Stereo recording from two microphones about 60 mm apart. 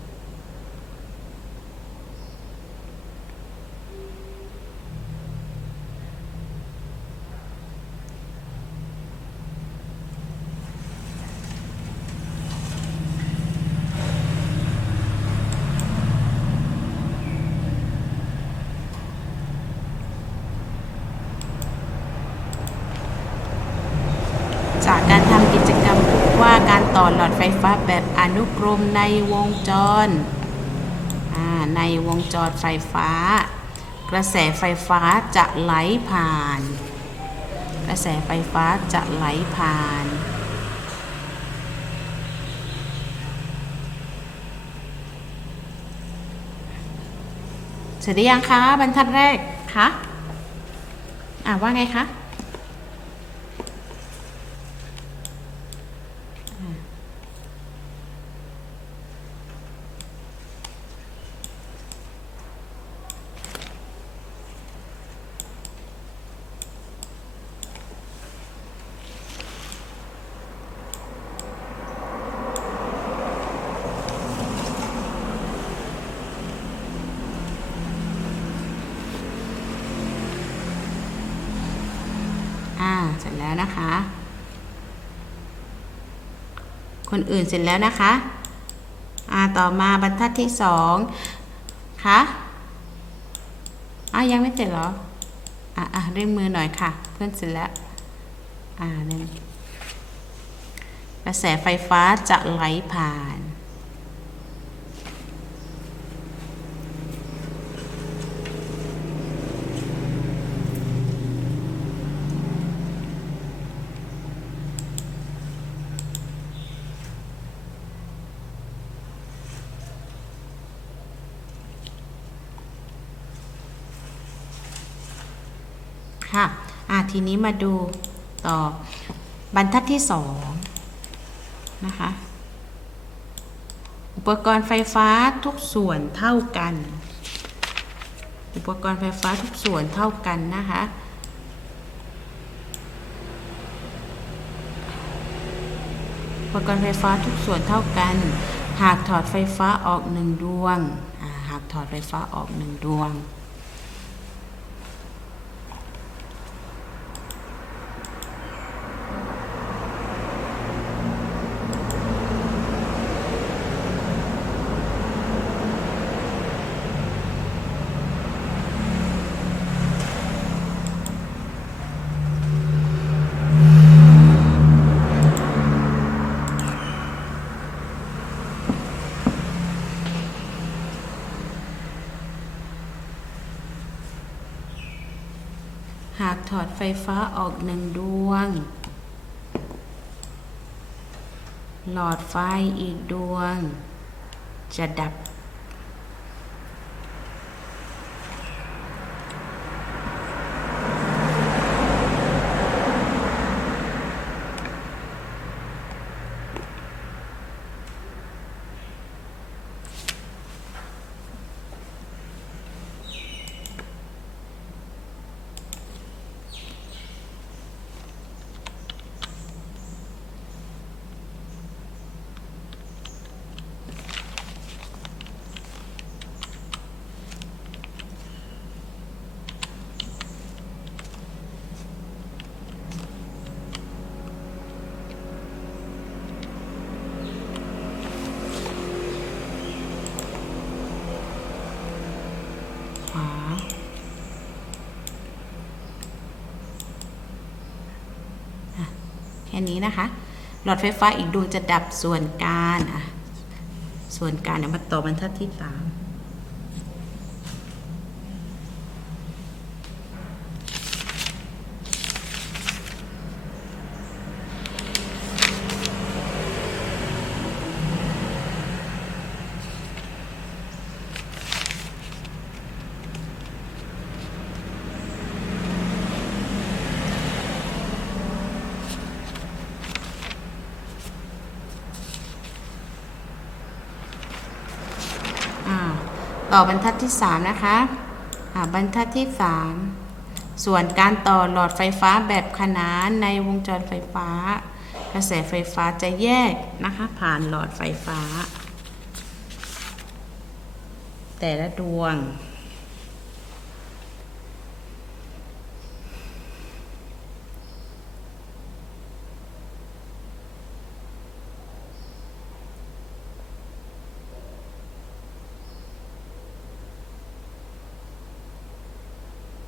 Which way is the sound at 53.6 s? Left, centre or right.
Left.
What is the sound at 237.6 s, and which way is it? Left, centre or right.
Boat, centre.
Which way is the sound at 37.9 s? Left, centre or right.
Centre.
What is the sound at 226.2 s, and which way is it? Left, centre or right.
Typing, centre.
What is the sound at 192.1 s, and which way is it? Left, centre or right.
A woman's voice, centre.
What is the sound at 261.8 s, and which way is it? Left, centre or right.
Crushing, centre.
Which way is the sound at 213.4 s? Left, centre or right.
Left.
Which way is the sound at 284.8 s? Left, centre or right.
Centre.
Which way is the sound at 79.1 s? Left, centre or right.
Centre.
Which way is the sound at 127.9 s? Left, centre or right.
Left.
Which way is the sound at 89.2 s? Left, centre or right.
Centre.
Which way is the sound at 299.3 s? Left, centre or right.
Centre.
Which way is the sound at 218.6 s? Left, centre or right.
Centre.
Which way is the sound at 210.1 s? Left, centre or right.
Centre.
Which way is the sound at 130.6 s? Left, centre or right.
Left.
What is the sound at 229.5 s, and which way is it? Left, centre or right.
Typing, centre.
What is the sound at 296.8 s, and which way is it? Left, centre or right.
A woman's voice, centre.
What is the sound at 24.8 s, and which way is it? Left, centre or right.
Speech, centre.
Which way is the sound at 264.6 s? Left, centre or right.
Centre.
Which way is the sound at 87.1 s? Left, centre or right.
Centre.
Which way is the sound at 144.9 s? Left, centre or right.
Centre.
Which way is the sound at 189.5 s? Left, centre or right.
Left.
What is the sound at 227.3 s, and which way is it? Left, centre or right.
Typing, centre.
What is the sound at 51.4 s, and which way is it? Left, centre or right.
A woman's voice, centre.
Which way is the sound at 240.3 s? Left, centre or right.
Centre.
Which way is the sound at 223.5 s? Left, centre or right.
Centre.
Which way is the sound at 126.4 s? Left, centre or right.
Centre.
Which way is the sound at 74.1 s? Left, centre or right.
Centre.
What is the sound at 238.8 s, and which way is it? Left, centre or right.
Vehicle, centre.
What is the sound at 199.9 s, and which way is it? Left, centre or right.
Vehicle, centre.